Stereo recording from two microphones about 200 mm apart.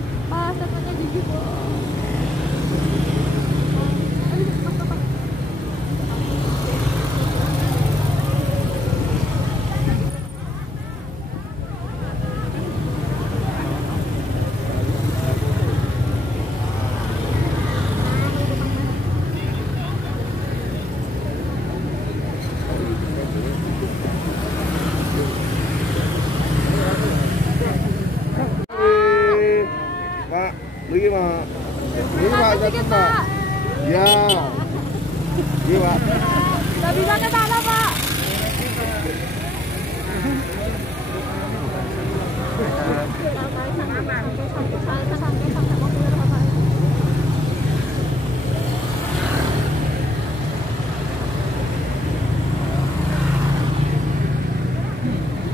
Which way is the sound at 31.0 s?
45° left (ahead or behind).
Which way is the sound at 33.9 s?
45° left (ahead or behind).